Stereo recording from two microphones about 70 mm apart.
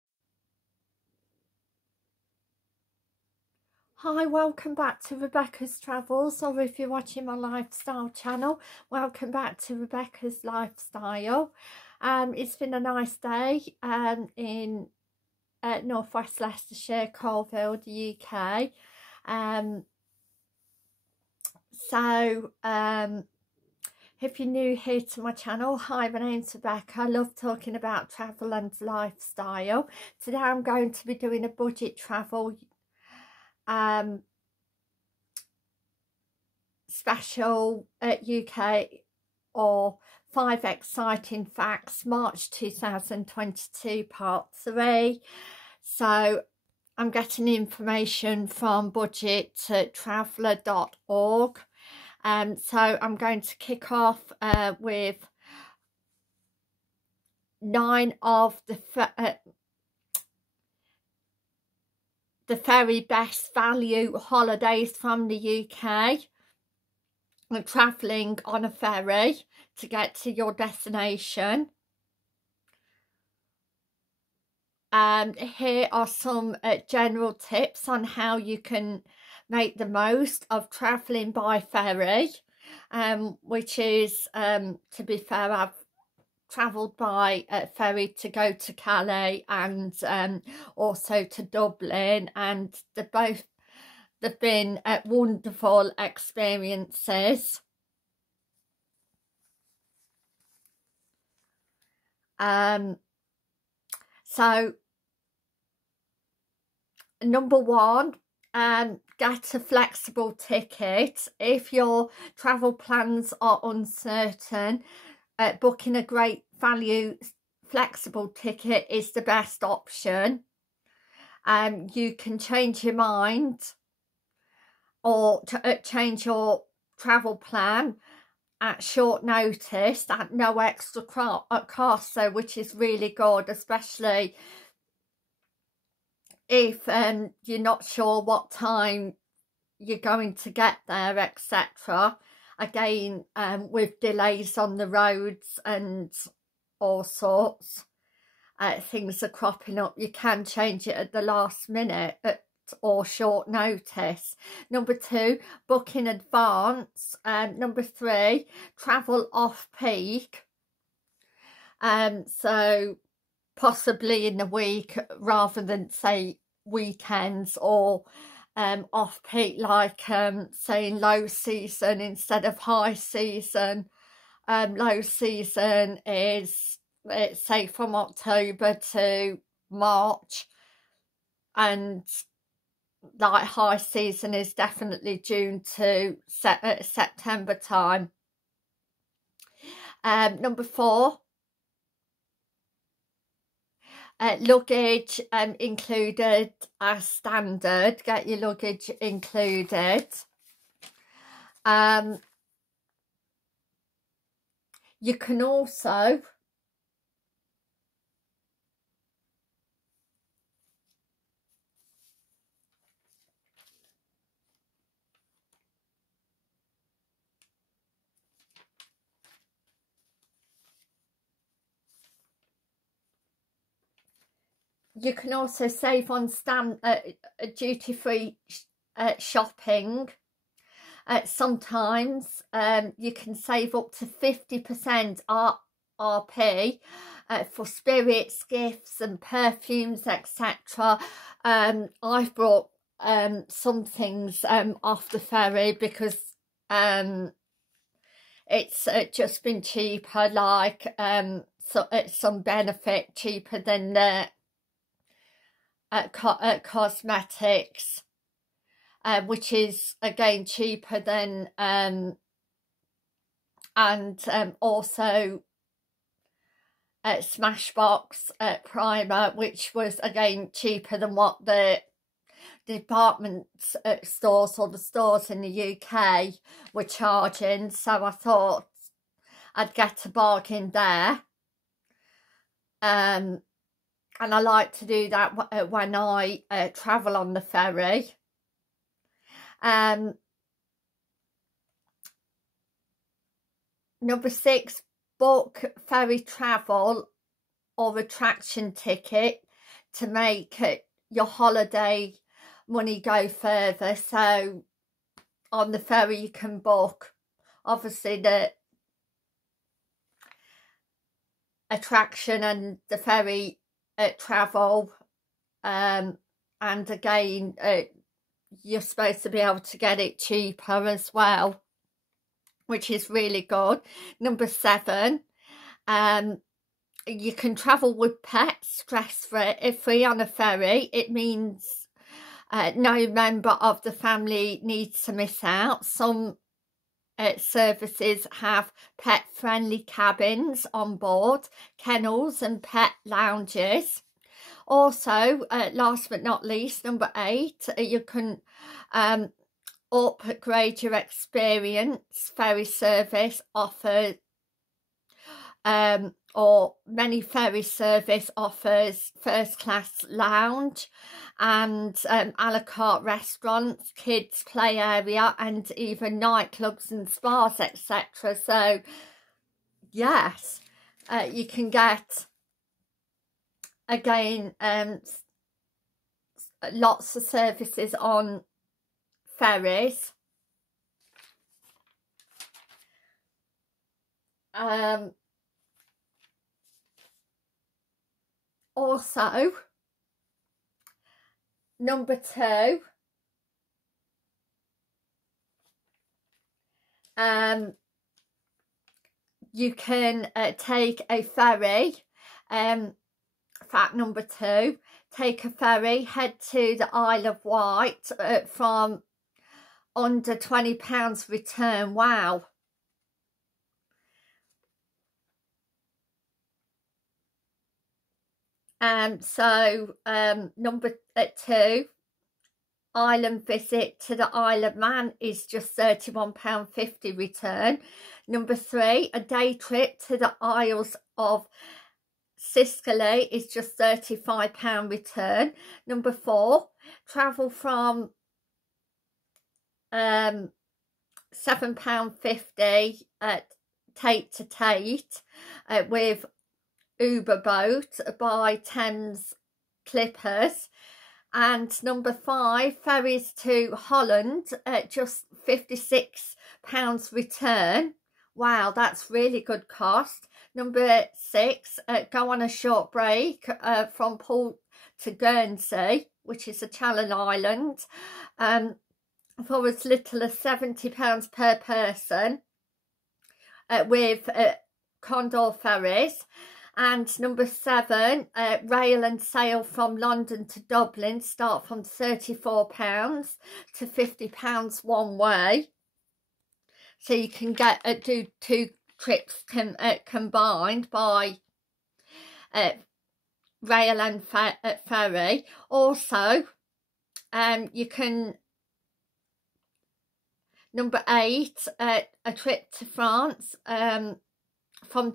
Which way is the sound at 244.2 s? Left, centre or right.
Left.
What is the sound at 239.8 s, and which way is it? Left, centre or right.
Speech, centre.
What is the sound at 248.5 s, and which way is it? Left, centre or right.
Speech, centre.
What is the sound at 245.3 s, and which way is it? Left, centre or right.
A woman's voice, centre.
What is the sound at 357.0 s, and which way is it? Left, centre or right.
A woman's voice, centre.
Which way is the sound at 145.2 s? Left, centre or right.
Left.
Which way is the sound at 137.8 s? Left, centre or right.
Centre.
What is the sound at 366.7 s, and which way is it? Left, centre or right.
Speech, left.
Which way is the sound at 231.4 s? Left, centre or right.
Centre.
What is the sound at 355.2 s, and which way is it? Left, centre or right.
Speech, centre.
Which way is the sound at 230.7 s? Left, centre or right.
Centre.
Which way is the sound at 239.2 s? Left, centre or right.
Centre.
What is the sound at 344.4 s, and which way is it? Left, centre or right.
A woman's voice, centre.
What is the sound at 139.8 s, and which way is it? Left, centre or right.
Speech, left.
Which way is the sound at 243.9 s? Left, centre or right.
Left.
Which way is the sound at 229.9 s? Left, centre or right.
Centre.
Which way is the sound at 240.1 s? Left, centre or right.
Centre.